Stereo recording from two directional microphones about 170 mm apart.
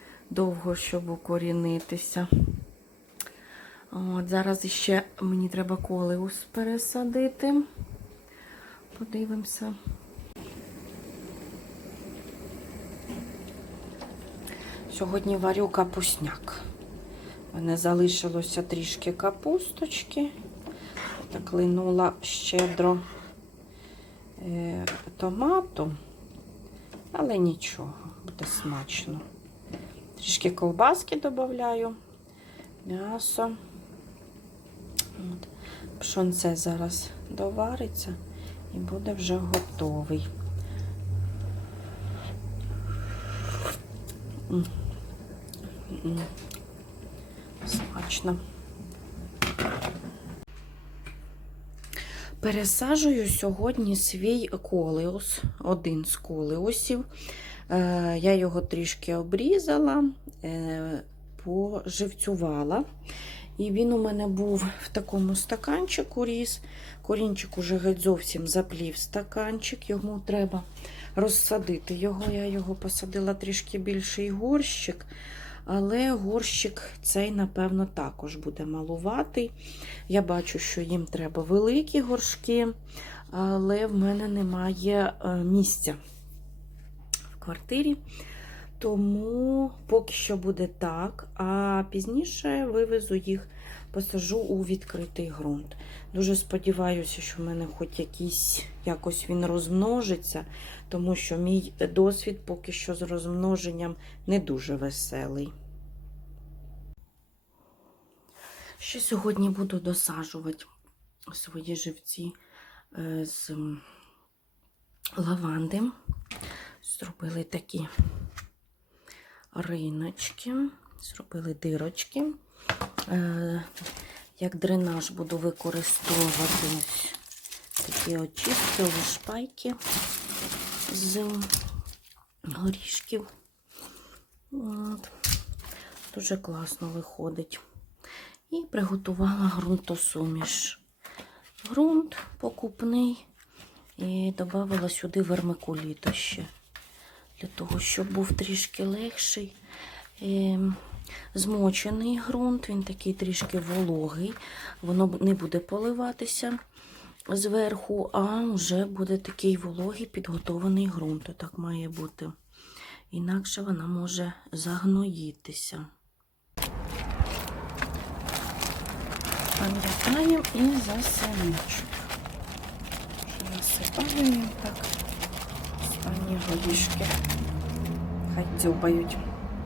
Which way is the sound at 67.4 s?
Centre (ahead or behind).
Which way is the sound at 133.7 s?
20° right (ahead or behind).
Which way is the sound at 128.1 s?
5° right (ahead or behind).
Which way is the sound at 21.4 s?
Centre (ahead or behind).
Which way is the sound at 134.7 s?
15° right (ahead or behind).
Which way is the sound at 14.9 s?
Centre (ahead or behind).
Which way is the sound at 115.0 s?
Centre (ahead or behind).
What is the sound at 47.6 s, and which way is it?
Speech, centre (ahead or behind).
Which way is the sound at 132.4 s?
5° right (ahead or behind).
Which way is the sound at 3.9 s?
5° left (ahead or behind).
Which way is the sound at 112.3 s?
10° left (ahead or behind).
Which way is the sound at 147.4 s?
10° right (ahead or behind).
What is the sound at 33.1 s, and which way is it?
Speech, centre (ahead or behind).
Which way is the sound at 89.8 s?
10° left (ahead or behind).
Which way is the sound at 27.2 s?
Centre (ahead or behind).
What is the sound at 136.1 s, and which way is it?
Speech, 10° right (ahead or behind).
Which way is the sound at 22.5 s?
5° right (ahead or behind).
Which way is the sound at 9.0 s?
10° left (ahead or behind).